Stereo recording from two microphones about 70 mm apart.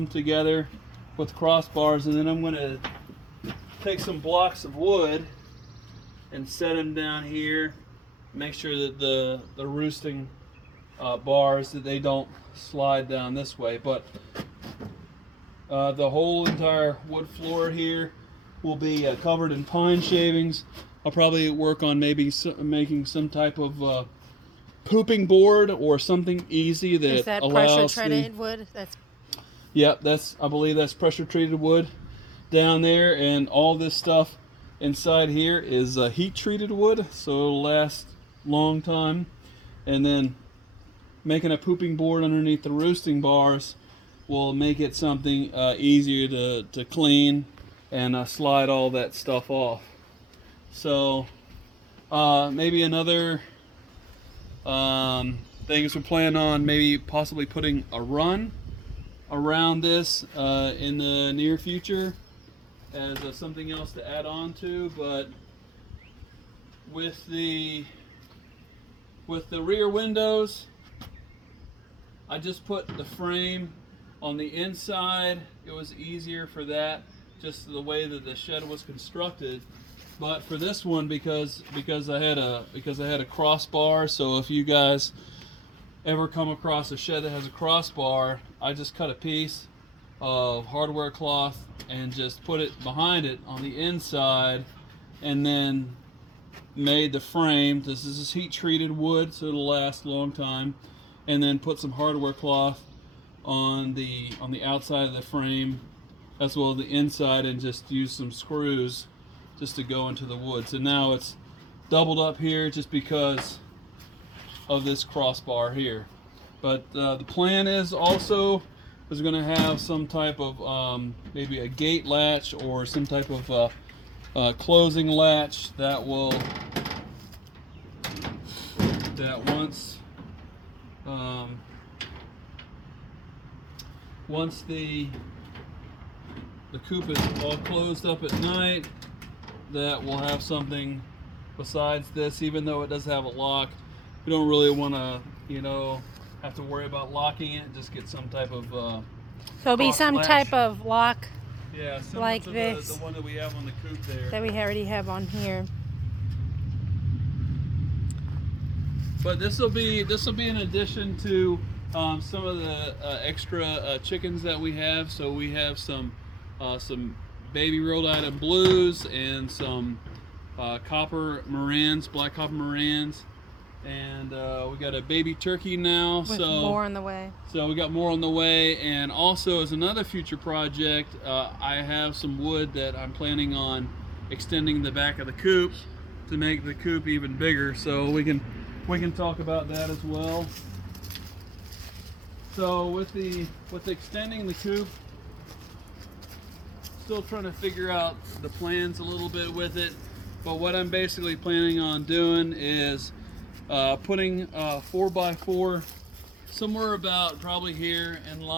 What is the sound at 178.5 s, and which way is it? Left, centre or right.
Speech, left.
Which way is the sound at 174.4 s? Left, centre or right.
Left.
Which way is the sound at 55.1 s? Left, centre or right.
Centre.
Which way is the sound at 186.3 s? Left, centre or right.
Left.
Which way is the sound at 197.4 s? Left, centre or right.
Left.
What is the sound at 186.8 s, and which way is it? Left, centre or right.
Speech, left.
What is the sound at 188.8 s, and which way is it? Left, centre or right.
A man's voice, left.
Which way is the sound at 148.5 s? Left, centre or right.
Left.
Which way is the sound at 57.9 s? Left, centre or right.
Left.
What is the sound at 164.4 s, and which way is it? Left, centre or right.
Speech, left.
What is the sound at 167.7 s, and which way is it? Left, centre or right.
Speech, left.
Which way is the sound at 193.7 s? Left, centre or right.
Left.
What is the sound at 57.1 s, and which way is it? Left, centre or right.
Speech, left.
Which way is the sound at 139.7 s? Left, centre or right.
Left.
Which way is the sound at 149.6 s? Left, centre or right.
Centre.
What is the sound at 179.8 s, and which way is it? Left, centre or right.
Speech, left.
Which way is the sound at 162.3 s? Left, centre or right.
Left.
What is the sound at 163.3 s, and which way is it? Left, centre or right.
Speech, left.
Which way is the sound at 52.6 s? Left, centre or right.
Left.